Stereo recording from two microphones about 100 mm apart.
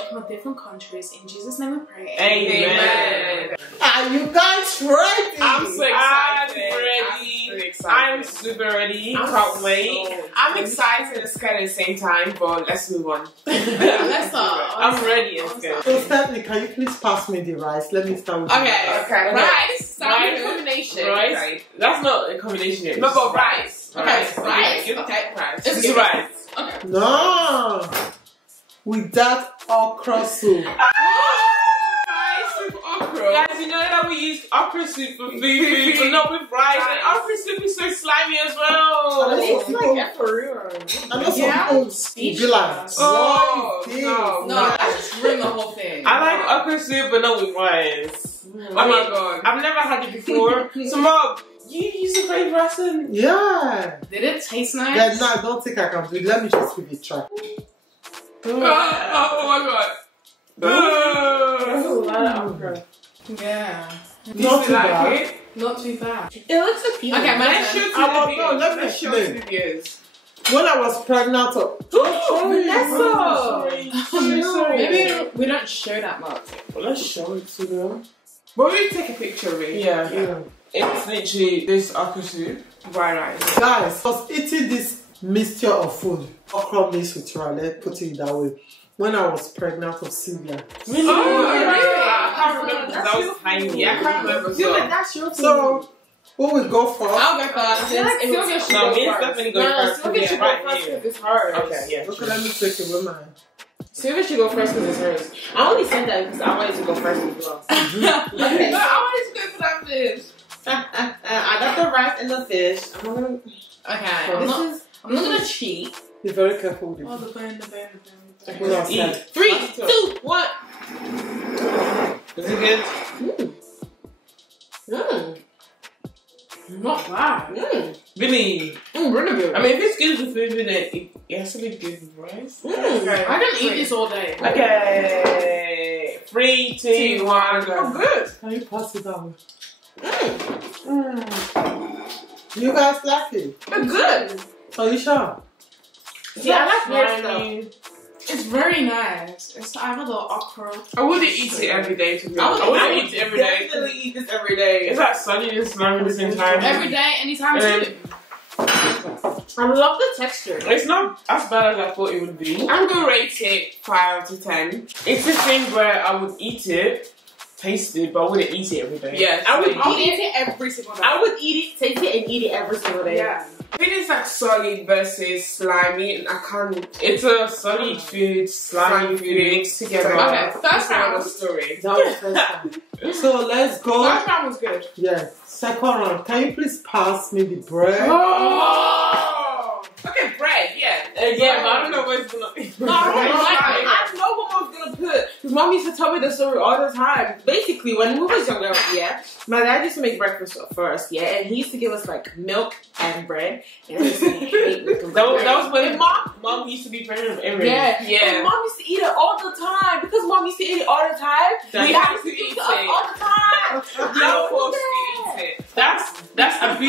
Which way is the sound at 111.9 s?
5° left (ahead or behind).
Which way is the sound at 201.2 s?
Centre (ahead or behind).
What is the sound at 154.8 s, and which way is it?
Speech, centre (ahead or behind).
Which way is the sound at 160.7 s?
5° right (ahead or behind).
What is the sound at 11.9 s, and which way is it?
Speech, 10° right (ahead or behind).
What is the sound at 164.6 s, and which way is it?
Speech, 5° right (ahead or behind).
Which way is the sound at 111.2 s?
10° left (ahead or behind).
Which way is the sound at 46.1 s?
10° right (ahead or behind).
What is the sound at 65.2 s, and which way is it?
Speech, centre (ahead or behind).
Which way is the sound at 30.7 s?
5° right (ahead or behind).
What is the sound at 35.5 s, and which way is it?
Speech, 15° right (ahead or behind).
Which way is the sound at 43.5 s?
Centre (ahead or behind).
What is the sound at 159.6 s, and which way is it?
Speech, 15° left (ahead or behind).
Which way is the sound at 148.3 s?
Centre (ahead or behind).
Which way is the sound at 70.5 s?
Centre (ahead or behind).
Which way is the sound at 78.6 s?
20° right (ahead or behind).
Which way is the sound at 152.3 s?
5° left (ahead or behind).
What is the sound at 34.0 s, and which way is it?
Speech, centre (ahead or behind).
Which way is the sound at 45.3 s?
Centre (ahead or behind).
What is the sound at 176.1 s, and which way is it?
Speech, centre (ahead or behind).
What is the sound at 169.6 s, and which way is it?
Speech, centre (ahead or behind).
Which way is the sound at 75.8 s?
Centre (ahead or behind).